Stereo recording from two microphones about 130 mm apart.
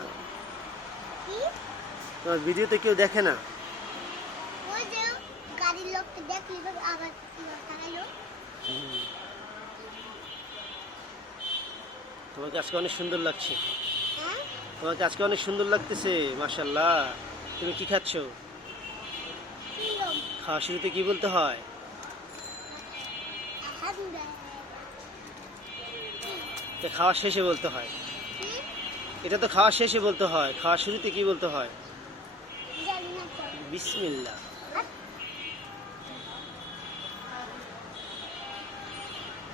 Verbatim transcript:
তোমার ভিডিওতে কেউ দেখে না? ওই যে গাড়ির লোককে দেখলি আবার তাকাইলো। তোমাকে আজকে অনেক সুন্দর লাগছে। হ্যাঁ তোমাকে আজকে অনেক সুন্দর লাগতেছে, মাশাআল্লাহ। তুমি কি খাচ্ছ? খাওয়া শুরুতে কি বলতে হয়? খাওয়া শেষে বলতে হয়। এটা তো খাওয়া শেষে বলতে হয়, খাওয়া শুরুতে কি বলতে হয়? বিসমিল্লাহ।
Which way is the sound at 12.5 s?
40° right (ahead or behind).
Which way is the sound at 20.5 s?
50° right (ahead or behind).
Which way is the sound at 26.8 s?
50° right (ahead or behind).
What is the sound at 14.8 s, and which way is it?
Speech, 40° right (ahead or behind).